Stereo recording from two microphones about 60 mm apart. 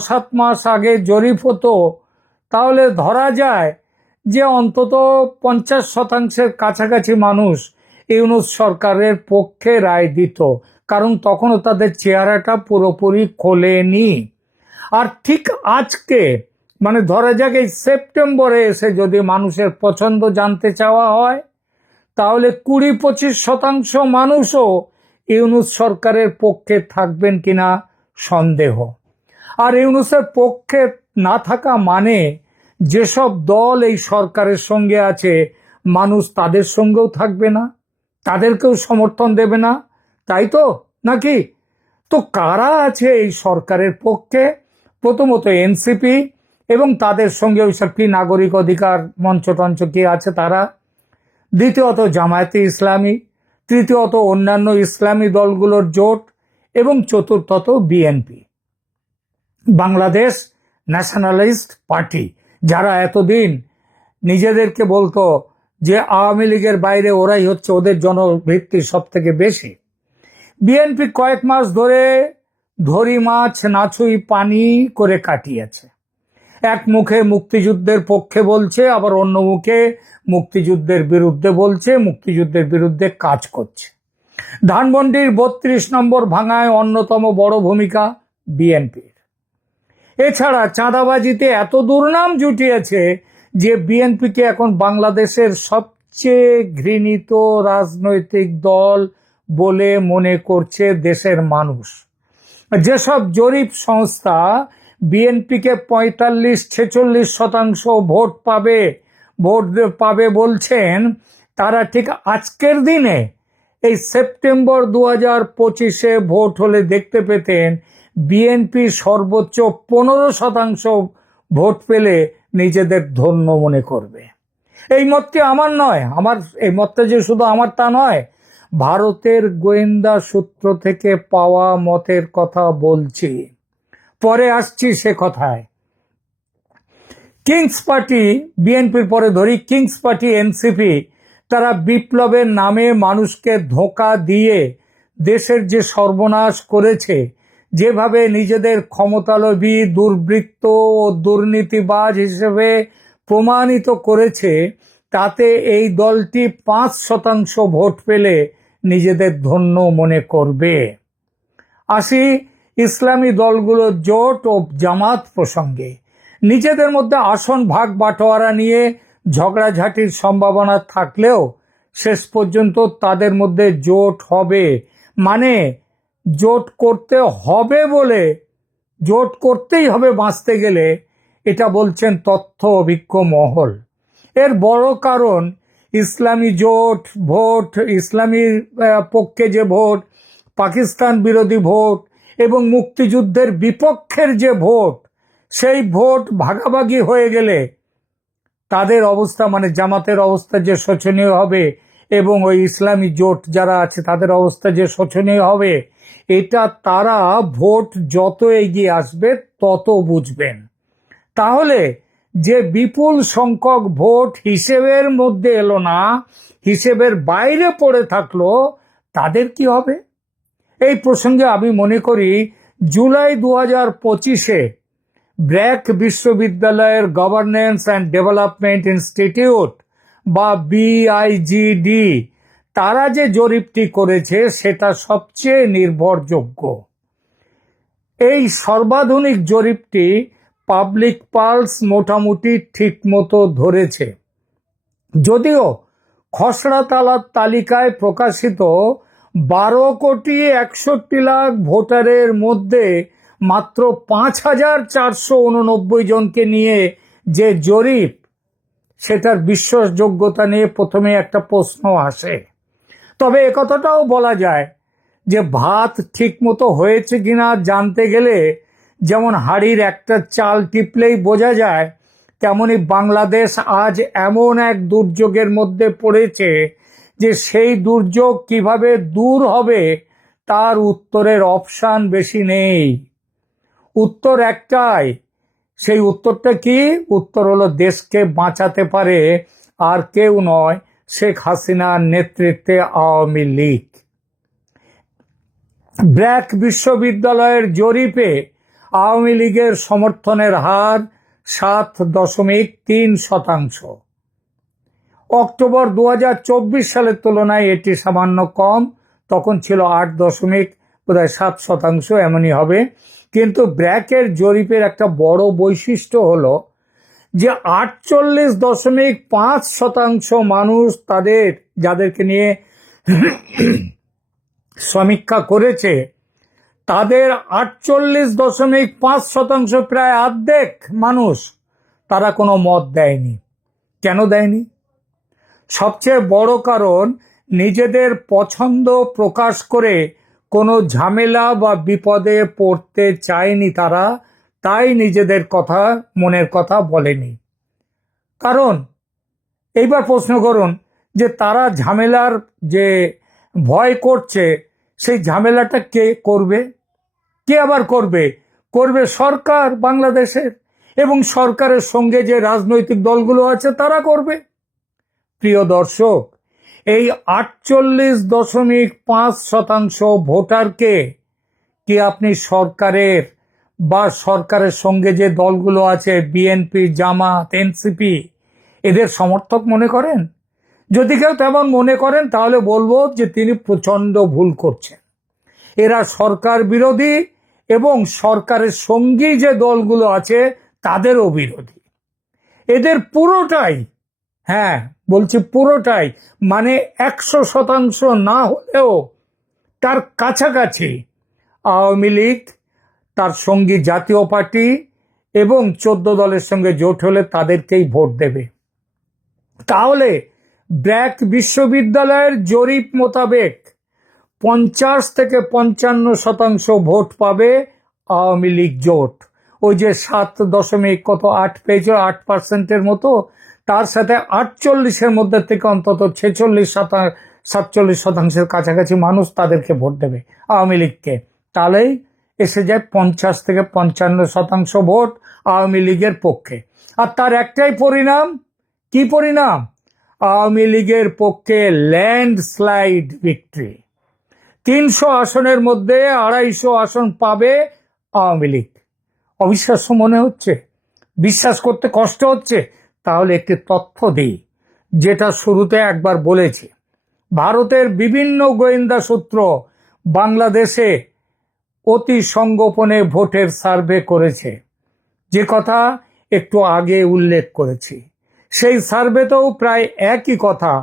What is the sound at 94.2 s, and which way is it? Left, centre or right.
Speech, right.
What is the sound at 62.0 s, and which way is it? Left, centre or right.
Speech, right.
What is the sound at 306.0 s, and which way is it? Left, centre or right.
Speech, right.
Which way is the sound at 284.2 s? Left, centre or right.
Right.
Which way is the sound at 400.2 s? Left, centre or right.
Right.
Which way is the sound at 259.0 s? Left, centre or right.
Right.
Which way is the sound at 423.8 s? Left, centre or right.
Right.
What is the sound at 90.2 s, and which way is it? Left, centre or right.
Speech, right.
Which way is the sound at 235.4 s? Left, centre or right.
Right.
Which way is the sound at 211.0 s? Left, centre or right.
Right.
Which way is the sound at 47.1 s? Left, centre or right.
Right.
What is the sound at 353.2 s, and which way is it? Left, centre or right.
Speech, right.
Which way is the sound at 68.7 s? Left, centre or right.
Right.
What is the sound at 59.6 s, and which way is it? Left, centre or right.
Speech, right.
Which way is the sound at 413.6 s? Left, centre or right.
Right.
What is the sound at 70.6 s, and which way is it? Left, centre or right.
Speech, right.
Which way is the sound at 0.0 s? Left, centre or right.
Right.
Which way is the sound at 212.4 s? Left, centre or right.
Right.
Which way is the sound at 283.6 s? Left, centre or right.
Right.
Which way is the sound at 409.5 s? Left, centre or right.
Right.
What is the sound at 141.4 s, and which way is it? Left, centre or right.
Speech, right.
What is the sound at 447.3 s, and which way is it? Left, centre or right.
A man's voice, right.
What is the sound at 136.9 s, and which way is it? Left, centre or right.
Speech, right.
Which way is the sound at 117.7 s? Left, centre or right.
Right.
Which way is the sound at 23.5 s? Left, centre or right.
Right.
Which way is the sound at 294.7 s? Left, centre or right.
Right.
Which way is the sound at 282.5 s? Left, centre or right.
Right.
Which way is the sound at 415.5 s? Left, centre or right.
Right.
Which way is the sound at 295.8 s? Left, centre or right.
Right.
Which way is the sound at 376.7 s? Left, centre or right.
Right.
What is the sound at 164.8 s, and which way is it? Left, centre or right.
Speech, right.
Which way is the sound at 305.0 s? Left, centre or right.
Right.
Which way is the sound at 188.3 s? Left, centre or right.
Right.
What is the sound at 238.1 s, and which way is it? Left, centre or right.
Speech, right.